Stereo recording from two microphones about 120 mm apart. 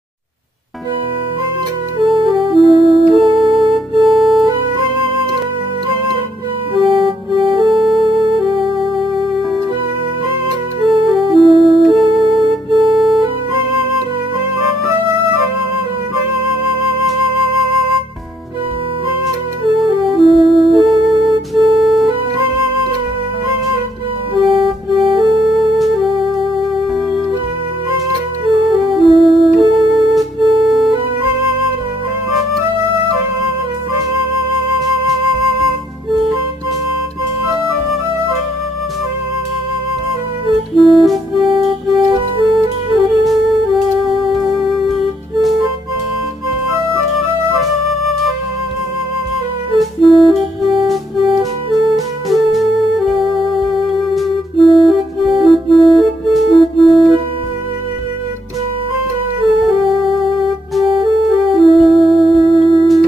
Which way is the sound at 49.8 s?
Centre (ahead or behind).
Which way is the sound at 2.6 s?
Centre (ahead or behind).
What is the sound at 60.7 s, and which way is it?
Music, centre (ahead or behind).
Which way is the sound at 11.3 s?
Centre (ahead or behind).